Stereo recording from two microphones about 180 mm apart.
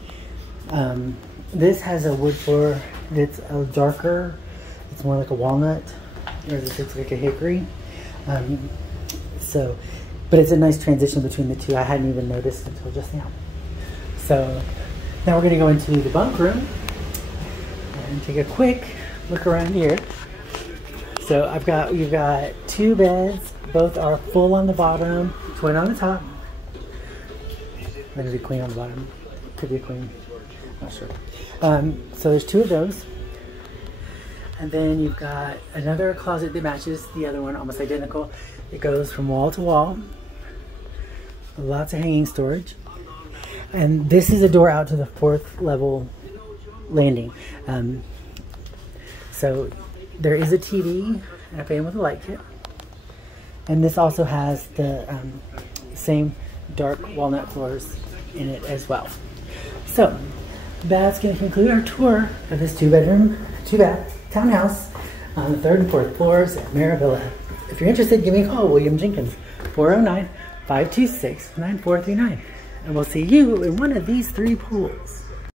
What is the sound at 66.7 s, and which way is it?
Speech, 5° right (ahead or behind).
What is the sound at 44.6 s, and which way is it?
A woman's voice, 15° right (ahead or behind).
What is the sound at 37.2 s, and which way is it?
Speech, 10° left (ahead or behind).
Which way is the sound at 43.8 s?
55° right (ahead or behind).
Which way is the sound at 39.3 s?
25° right (ahead or behind).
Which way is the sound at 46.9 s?
15° right (ahead or behind).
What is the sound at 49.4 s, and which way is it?
A woman's voice, 10° right (ahead or behind).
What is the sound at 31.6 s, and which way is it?
A woman's voice, 30° right (ahead or behind).